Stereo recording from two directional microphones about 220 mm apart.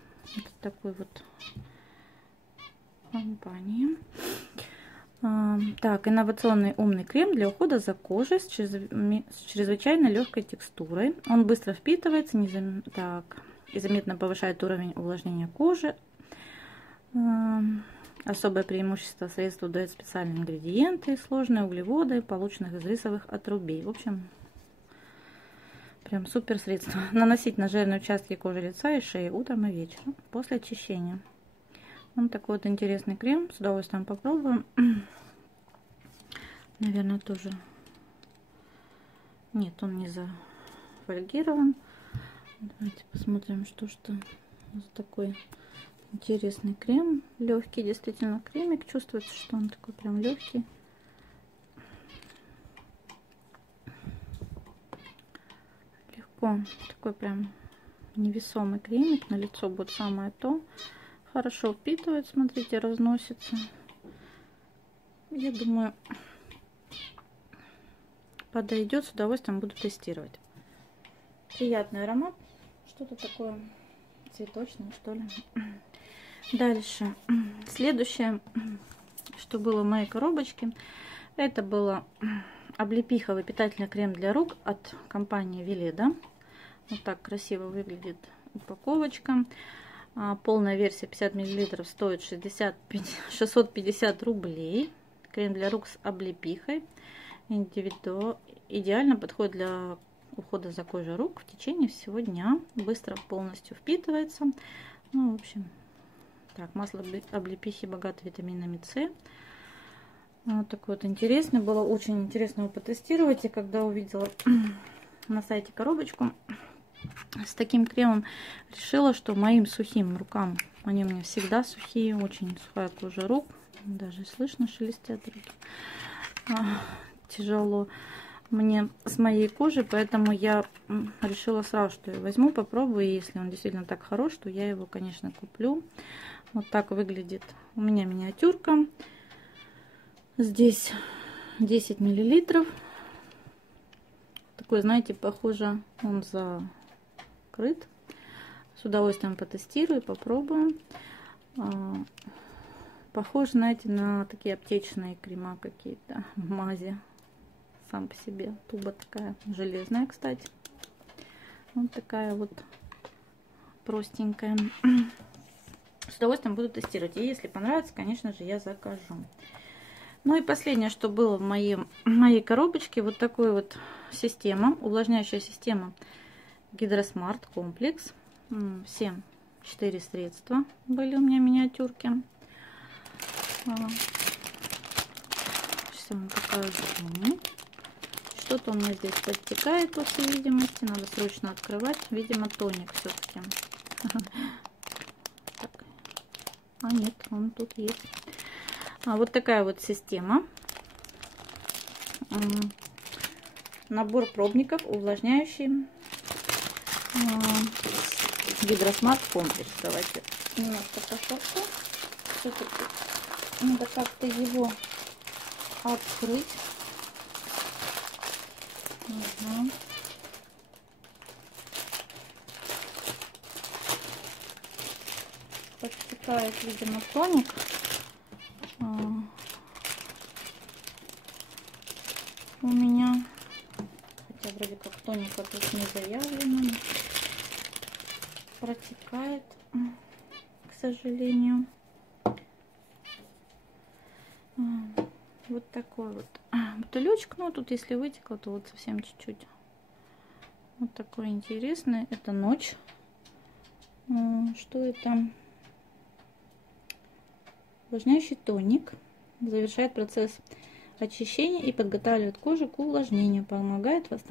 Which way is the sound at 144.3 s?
20° right (ahead or behind).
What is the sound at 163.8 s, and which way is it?
Speech, centre (ahead or behind).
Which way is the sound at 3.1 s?
Centre (ahead or behind).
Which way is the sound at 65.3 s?
Centre (ahead or behind).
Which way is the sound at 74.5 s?
20° right (ahead or behind).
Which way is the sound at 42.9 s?
20° right (ahead or behind).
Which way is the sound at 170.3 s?
5° right (ahead or behind).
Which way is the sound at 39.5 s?
5° right (ahead or behind).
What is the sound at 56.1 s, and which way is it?
Speech, 10° right (ahead or behind).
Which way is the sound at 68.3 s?
Centre (ahead or behind).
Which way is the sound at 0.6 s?
5° right (ahead or behind).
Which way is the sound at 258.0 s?
30° left (ahead or behind).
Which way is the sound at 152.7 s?
15° right (ahead or behind).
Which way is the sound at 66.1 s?
Centre (ahead or behind).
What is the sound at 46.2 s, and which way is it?
A woman's voice, 20° right (ahead or behind).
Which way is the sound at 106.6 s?
Centre (ahead or behind).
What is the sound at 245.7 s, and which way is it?
Speech, 10° right (ahead or behind).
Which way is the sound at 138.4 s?
15° right (ahead or behind).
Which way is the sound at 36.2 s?
Centre (ahead or behind).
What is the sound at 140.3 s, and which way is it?
Speech, 20° right (ahead or behind).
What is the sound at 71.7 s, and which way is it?
Speech, 10° right (ahead or behind).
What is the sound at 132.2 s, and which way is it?
Speech, 5° right (ahead or behind).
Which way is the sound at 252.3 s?
20° left (ahead or behind).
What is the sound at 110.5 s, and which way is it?
Speech, 5° right (ahead or behind).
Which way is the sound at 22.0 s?
10° right (ahead or behind).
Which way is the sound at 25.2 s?
5° right (ahead or behind).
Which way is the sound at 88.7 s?
5° right (ahead or behind).